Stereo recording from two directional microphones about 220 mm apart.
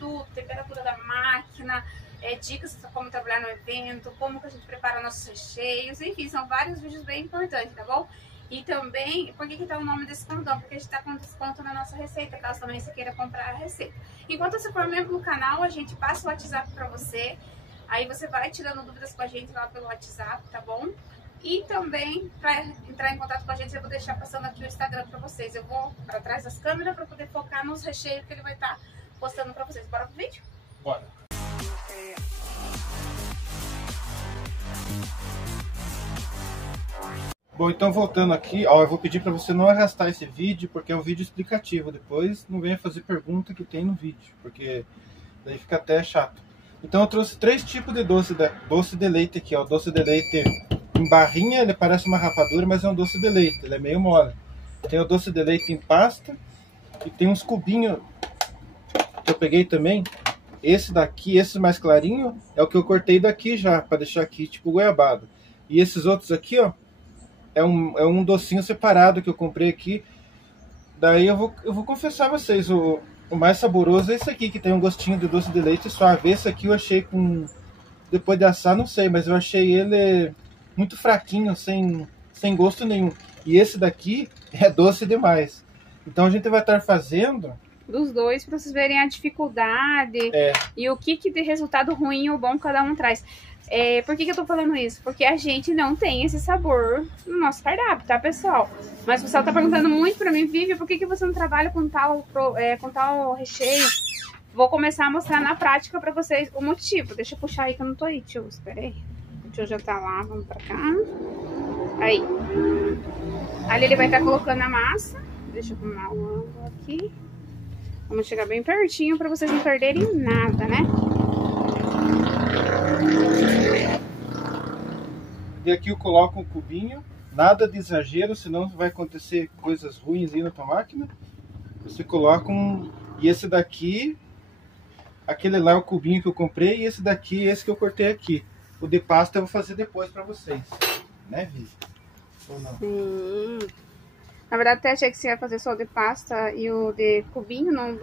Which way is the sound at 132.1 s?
30° right (ahead or behind).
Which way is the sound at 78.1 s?
20° right (ahead or behind).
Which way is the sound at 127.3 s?
20° right (ahead or behind).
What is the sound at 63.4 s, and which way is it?
Speech, 25° right (ahead or behind).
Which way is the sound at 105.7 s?
5° right (ahead or behind).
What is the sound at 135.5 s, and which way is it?
Speech, 30° right (ahead or behind).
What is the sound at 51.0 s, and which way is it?
Speech, 25° right (ahead or behind).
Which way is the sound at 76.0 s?
25° right (ahead or behind).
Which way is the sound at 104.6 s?
Centre (ahead or behind).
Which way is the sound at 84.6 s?
25° right (ahead or behind).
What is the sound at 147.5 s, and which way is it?
Speech, 5° right (ahead or behind).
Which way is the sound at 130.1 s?
25° right (ahead or behind).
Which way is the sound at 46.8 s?
25° right (ahead or behind).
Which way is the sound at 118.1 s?
Centre (ahead or behind).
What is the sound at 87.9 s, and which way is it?
A woman's voice, centre (ahead or behind).